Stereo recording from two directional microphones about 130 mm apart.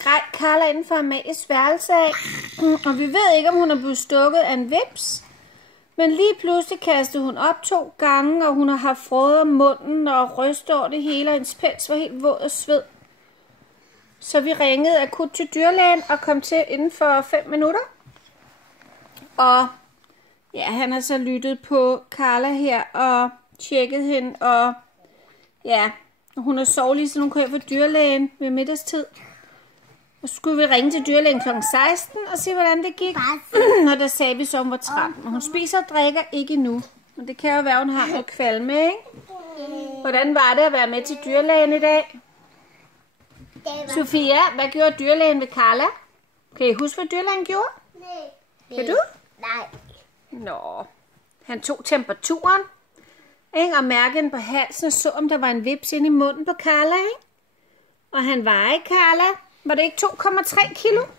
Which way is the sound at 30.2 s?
45° left (ahead or behind).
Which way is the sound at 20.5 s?
40° left (ahead or behind).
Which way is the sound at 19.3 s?
35° left (ahead or behind).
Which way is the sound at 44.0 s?
35° left (ahead or behind).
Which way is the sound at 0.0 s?
35° left (ahead or behind).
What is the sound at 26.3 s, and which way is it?
A woman's voice, 45° left (ahead or behind).